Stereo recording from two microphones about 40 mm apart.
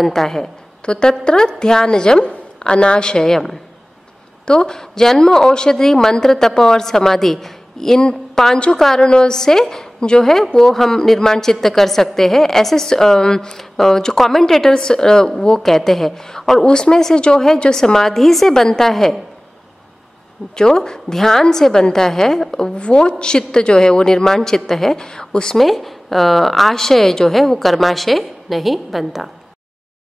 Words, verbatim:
बनता है। तो तत्र ध्यानजम अनाशयम। तो जन्म, औषधि, मंत्र, तप और समाधि, इन पांचों कारणों से जो है वो हम निर्माण चित्त कर सकते हैं, ऐसे जो कमेंटेटर्स वो कहते हैं। और उसमें से जो है जो समाधि से बनता है, जो ध्यान से बनता है, वो चित्त जो है वो निर्माण चित्त है, उसमें आशय जो है वो कर्माशय नहीं बनता।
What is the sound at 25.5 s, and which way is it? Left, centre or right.
A woman's voice, centre.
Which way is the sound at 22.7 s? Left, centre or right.
Left.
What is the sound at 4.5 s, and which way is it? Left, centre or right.
A woman's voice, centre.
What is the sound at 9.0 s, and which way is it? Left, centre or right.
A woman's voice, left.